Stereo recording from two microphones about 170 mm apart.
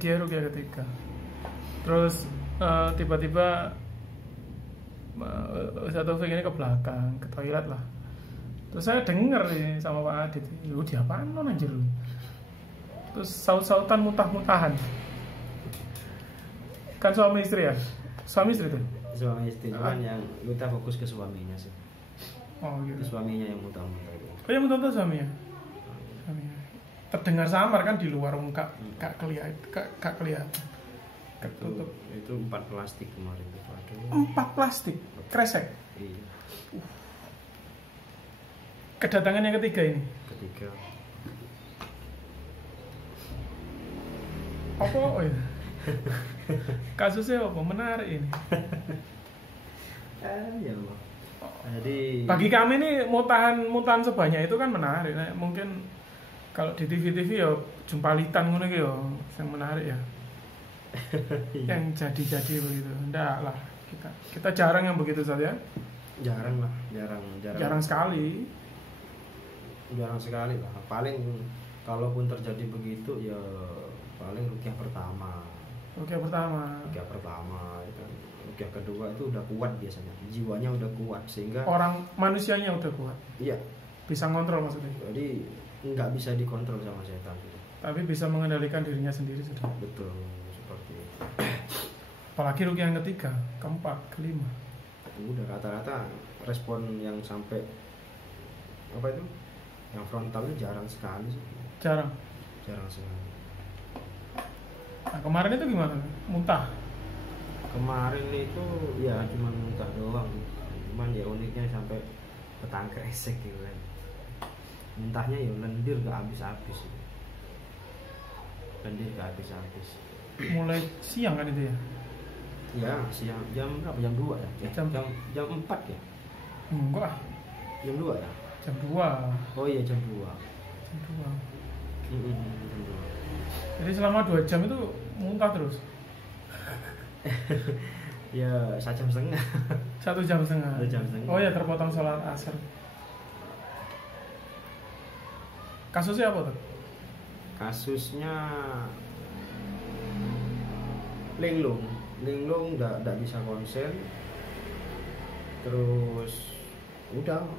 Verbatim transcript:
dia ruqyah ketiga. Terus tiba-tiba uh, Ustaz Taufik ini ke belakang, ke toilet lah. Terus saya denger nih sama Pak Adit, "Lu diapaan lo anjir?" Terus saut-sautan mutah-mutahan. Kan suami istri ya? Suami istri tuh? Suami istri, cuman yang kita fokus ke suaminya sih. Oh gitu. Ke suaminya yang mutah-mutah itu. Oh yang mutah-mutah suaminya? Suaminya. Terdengar samar kan di luar, kak, kak kelihatan, kak, kak kelihatan. Itu, itu empat plastik kemarin itu. Aduh. Empat plastik? Kresek? Iya. Uh. Kedatangan yang ketiga ini? Ketiga. Apa? Oh ya. Kasusnya apa? Menarik ini. Ah, ya Allah. Jadi bagi kami nih mutahan mutahan sebanyak itu kan menarik. Nah, mungkin kalau di T V T V ya jumpalitan ngono iki ya yang menarik ya. Yang jadi-jadi begitu. Enggak lah, kita kita jarang yang begitu saja. Jarang lah, jarang, jarang. Jarang sekali. Jarang sekali lah. Paling kalaupun terjadi begitu ya paling ruqyah pertama. Ruqyah pertama. Ruqyah pertama itu. Ruqyah kedua itu udah kuat biasanya. Jiwanya udah kuat sehingga orang manusianya udah kuat. Iya. Bisa ngontrol maksudnya. Jadi nggak bisa dikontrol sama setan. Tapi bisa mengendalikan dirinya sendiri sudah. Betul, seperti itu. Apalagi ruqyah yang ketiga, keempat, kelima. Udah rata-rata respon yang sampai apa itu? Yang frontalnya jarang sekali sih. Jarang. Jarang sekali. Nah, kemarin itu gimana? Muntah? Kemarin itu ya cuma muntah doang. Cuman ya uniknya sampai petang kresek gitu kan. Muntahnya ya lendir gak habis-habis. Lendir gak habis-habis. Mulai siang kan itu ya? Ya, siang. Jam berapa? Jam dua ya? Jam jam, jam empat ya? Enggak. Jam dua ya? Jam dua. Oh iya jam dua. Jam dua. Mm-hmm, jam dua. Jadi selama dua jam itu muntah terus? Ya satu jam setengah. Satu jam setengah. Satu jam setengah. Oh ya terpotong sholat asar. Kasusnya apa tuh? Kasusnya linglung, linglung nggak nggak bisa konsen. Terus udah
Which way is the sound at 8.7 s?
20° right (ahead or behind).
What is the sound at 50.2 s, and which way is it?
Speech, 25° right (ahead or behind).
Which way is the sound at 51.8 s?
5° right (ahead or behind).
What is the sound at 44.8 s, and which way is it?
Speech, 5° right (ahead or behind).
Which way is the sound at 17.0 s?
20° right (ahead or behind).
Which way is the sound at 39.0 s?
Centre (ahead or behind).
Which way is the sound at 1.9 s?
10° right (ahead or behind).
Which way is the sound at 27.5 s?
15° right (ahead or behind).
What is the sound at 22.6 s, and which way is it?
A woman's voice, 5° right (ahead or behind).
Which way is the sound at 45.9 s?
5° right (ahead or behind).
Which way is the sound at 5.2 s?
10° right (ahead or behind).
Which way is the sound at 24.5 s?
10° right (ahead or behind).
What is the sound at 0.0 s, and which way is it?
A man's voice, 15° right (ahead or behind).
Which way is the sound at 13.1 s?
20° right (ahead or behind).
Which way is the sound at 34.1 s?
15° right (ahead or behind).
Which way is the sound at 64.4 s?
15° right (ahead or behind).